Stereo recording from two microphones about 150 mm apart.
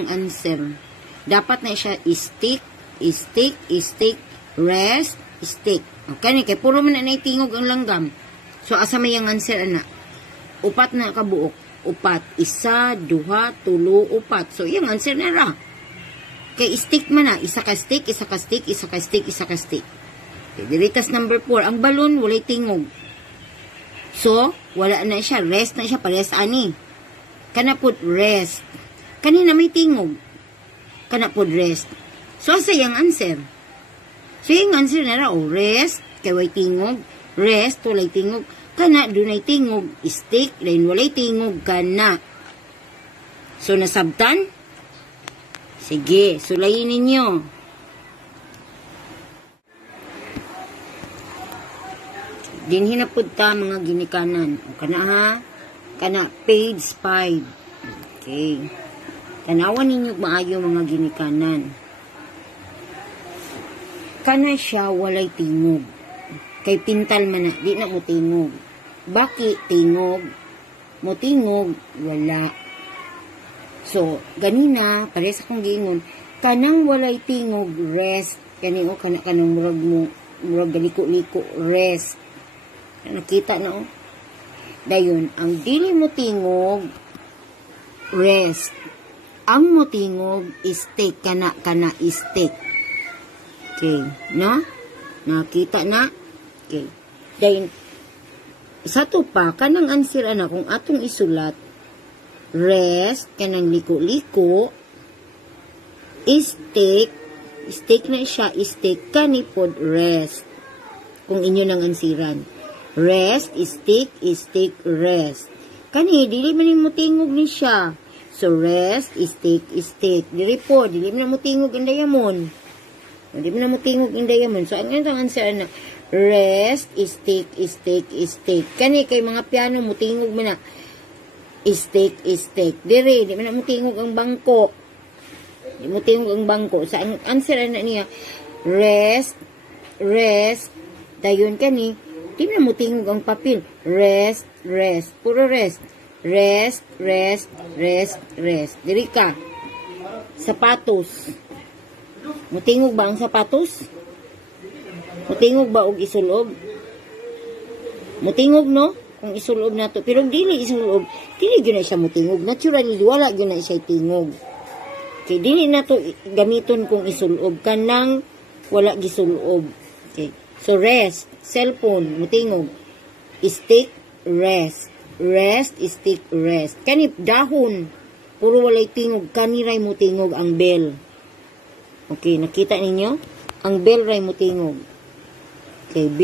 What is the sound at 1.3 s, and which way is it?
A woman's voice, 70° right (ahead or behind).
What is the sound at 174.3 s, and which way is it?
A woman's voice, 55° right (ahead or behind).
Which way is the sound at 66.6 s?
70° right (ahead or behind).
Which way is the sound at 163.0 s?
25° right (ahead or behind).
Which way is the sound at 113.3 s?
40° right (ahead or behind).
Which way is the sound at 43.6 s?
40° right (ahead or behind).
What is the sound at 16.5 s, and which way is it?
A woman's voice, 70° right (ahead or behind).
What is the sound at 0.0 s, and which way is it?
Speech, 60° right (ahead or behind).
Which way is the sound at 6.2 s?
75° right (ahead or behind).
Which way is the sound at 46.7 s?
Centre (ahead or behind).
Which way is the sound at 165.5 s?
40° right (ahead or behind).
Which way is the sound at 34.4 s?
60° right (ahead or behind).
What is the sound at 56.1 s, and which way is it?
Speech, 50° right (ahead or behind).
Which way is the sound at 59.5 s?
50° right (ahead or behind).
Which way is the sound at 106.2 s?
40° right (ahead or behind).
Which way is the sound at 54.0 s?
35° right (ahead or behind).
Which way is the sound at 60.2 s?
30° right (ahead or behind).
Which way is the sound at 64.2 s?
65° right (ahead or behind).